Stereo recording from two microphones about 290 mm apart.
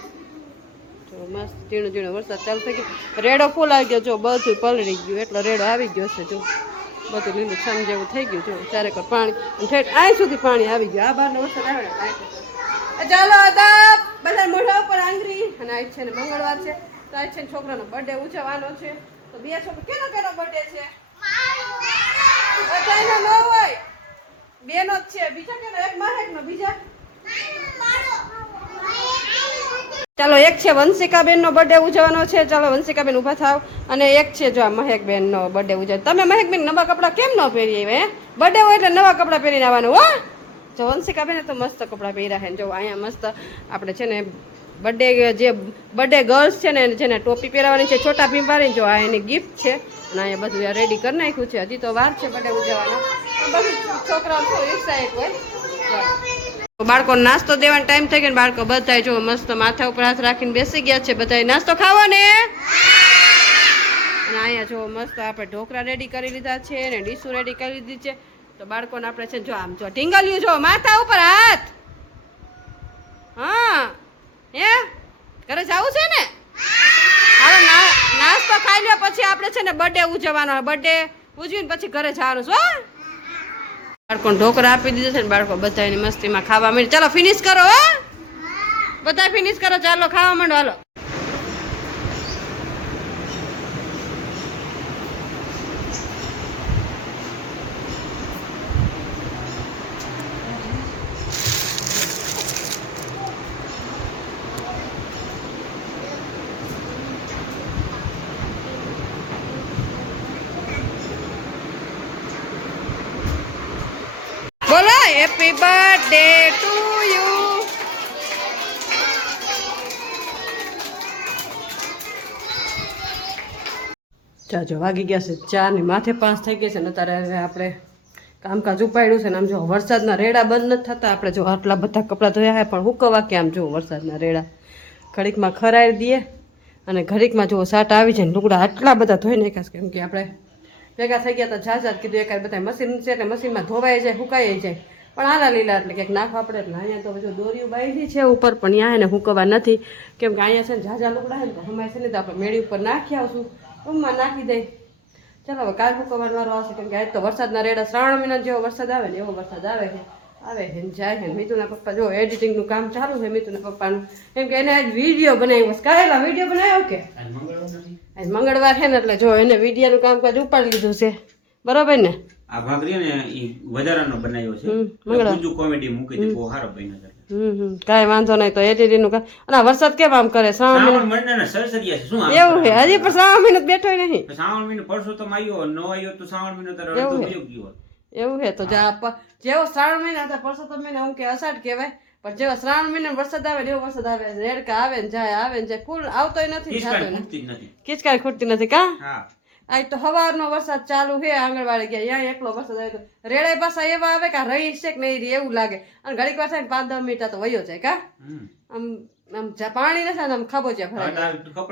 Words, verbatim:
તો મસ્ત ઝીણો ઝીણો વરસાદ ચાલુ થઈ ગયો, રેડો ફૂલ આવી ગયો, જો બધું પલળી ગયું, એટલો રેડો આવી ગયો છે, જો બધું લીલું છમ જેવું થઈ ગયું, જો ચારેકર પાણી ઠેઠ આ સુધી પાણી આવી ગયું, આ બહારનો વરસાદ આવે ને. ચાલો હતા બધા મોઢા ઉપર આંગળી, અને આજ છે ને મંગળવાર છે, તો આજ છે છોકરાનો બર્થડે ઉજવવાનો છે, તો બે છોકરા કેનો કેનો બર્થડે છે? બધાનો ન હોય, બેનો જ છે, બીજા કેનો? એક માહેક નો, બીજા ચાલો એક છે વંશિકાબેન નો બર્થડે ઉજવવાનો છે, ચાલો વંશિકાબેન ઊભા થાવ, અને એક છે જો આ મહેકબેન નો બર્થડે ઉજવ. તમે મહેકબેન નવા કપડાં કેમ ન પહેરી આવ્યા? હે બર્થડે હોય એટલે નવા કપડાં પહેરીને આવવાનું હો. જો વંશિકાબેને તો મસ્ત કપડાં પહેર્યા છે, જો અહીંયા મસ્ત આપણે છે ને બર્થડે જે બર્થડે ગર્લ્સ છે ને જેને ટોપી પહેરાવવાની છે છોટા ભીમવાળી, જો આ એની ગિફ્ટ છે, અને અહીંયા બધું રેડી કરી નાખ્યું છે, હજી તો વાર છે બર્થડે ઉજવવાનો, બધું છોકરાઓ શું એક્સાઇટ હોય. બાળકો નાસ્તો દેવાનો ટાઈમ થઈ ગયો, બાળકો બધા જો મસ્ત માથા ઉપર હાથ રાખીને બેસી ગયા છે, બધા નાસ્તો ખાવો ને. અને અહીંયા જો મસ્ત આપણે ઢોકળા રેડી કરી લીધા છે ને ડીશું રેડી કરી લીધી છે, તો બાળકોને આપણે છે જો આમ જો ટીંગલ્યું જો માથા ઉપર હાથ. હા હે ઘરે જવું છે ને? હવે નાસ્તો ખાઈ લ્યો પછી આપણે છે ને બર્થડે ઉજવવાનો, બર્થડે ઉજવીને પછી ઘરે જવાનું છો. બાળકોને ઢોકળા આપી દીધા છે ને બાળકો બધા એની મસ્તીમાં ખાવા માંડે. ચાલો ફિનિશ કરો, હો બધા ફિનિશ કરો, ચાલો ખાવા માંડો. હાલો બોલો હેપી બર્થડે ટુ યુ. ચાજો વાગી ગયા છે ચાર ની માથે પાંચ થઈ ગયા છે ને અત્યારે આપણે કામકાજ ઉપાડ્યું છે ને આમ જો વરસાદના રેડા બંધ નથી થતા. આપણે જો આટલા બધા કપડાં ધોયા છે પણ હુકવા કે આમ જો વરસાદના રેડા ઘડીકમાં ખરાઈ દઈએ અને ઘડીકમાં જો સાટ આવી જાય ને લુગડા આટલા બધા ધોઈ નાખ્યા કેમ કે આપણે ભેગા થઈ ગયા તો ઝાઝાત કીધું એકાદ બધા મશીન છે એટલે મશીનમાં ધોવાઈ જાય હુકાઈ જાય પણ આલા લીલા એટલે કંઈક નાખવા પડે એટલે અહીંયા તો જો દોરીઓ બાંધી છે ઉપર પણ અહીંયા એને હુકવા નથી કેમ કે અહીંયા છે ને ઝાઝા લુગડા છે ને તો હમાય છે ને તો આપણે મેળી ઉપર નાખી આવશું રૂમમાં નાખી દઈ. ચાલો હવે કાલ હુકવાનો વારો આવશે કેમ કે આજ તો વરસાદના રેડા શ્રાવણ મહિના જેવો વરસાદ આવે ને એવો વરસાદ આવે છે આવે છે ને જાય છે ને. મિતુના પપ્પા જો એડિટિંગનું કામ ચાલુ છે મિતુના પપ્પાનું કેમ કે એને આજ વિડીયો બનાવ્યો છે. કારેલા વિડીયો બનાવ્યો કે આજ મંગળવાર છે ને એટલે જો એને વિડીયોનું કામકાજ ઉપાડી લીધું છે બરોબર ને. આ ભાગ રહ્યો ને ઈ વધારાનો બનાવ્યો છે મંગળવાર કોમેડી મૂકી દે બહુ સારો બન્યો છે. હમ હમ કાઈ વાંધો નહીં તો એડિટિંગ નું અને વરસાદ કેમ આમ કરે શ્રાવણ મહિના સરસરિયા છે શું એવું છે હજી પણ શ્રાવણ મહિનો બેઠો નહીં શ્રાવણ મહિનો પરસોત્તમ આવ્યો ન આવ્યો તો શ્રાવણ મહિનો તો ગયો એવું છે તો જેવો શ્રાવણ મહિના હતા પરસોત્તમ મહિના હું કે અષાઢ કહેવાય પણ જેવો શ્રાવણ મહિના વરસાદ આવે એવો વરસાદ આવે રેડકા આવે ને જાય આવે ને જાય ફૂલ આવતોય નથી કિચકારી ખૂટતી નથી કા. આજ તો હવારનો વરસાદ ચાલુ છે આંગણવાડી ગયા અહીંયા એકલો વરસાદ આવ્યો તો રેડાઈ પાછા એવા આવે કે રહી છે કે નહીં એવું લાગે અને ઘડીક વાર થાય ને પાંચ દસ મિનિટ તો વયો જાય કા આમ આમ પાણી નથી આમ ખાબો છે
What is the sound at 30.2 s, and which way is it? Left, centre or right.
A woman's voice, centre.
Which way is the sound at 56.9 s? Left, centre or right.
Centre.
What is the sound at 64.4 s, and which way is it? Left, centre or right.
Speech, centre.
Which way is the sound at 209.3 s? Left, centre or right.
Centre.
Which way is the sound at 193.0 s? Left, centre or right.
Centre.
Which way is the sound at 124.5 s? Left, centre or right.
Centre.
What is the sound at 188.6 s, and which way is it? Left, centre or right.
Speech, right.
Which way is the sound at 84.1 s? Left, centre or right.
Centre.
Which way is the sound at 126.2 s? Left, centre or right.
Right.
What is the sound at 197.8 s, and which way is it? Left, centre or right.
A woman's voice, centre.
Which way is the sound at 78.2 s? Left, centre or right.
Centre.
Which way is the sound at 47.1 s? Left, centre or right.
Centre.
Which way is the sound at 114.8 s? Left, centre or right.
Centre.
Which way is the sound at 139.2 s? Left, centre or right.
Centre.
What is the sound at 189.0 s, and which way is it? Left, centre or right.
Speech, centre.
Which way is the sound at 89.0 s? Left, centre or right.
Centre.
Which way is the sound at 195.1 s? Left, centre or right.
Centre.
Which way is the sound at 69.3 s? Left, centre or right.
Centre.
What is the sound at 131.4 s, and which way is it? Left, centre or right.
A woman's voice, centre.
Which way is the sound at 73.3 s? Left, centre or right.
Centre.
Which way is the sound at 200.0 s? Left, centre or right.
Centre.